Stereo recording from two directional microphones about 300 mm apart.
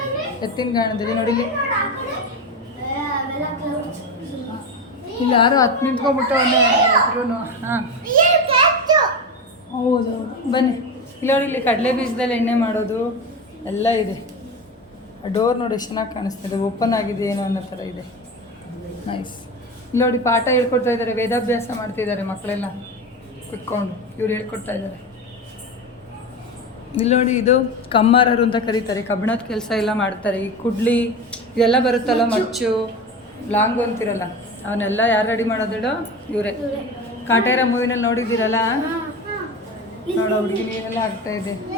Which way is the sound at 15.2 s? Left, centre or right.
Centre.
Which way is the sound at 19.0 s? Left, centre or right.
Centre.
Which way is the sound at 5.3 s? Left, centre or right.
Centre.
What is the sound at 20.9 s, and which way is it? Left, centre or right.
A man's voice, centre.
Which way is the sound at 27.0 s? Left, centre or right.
Left.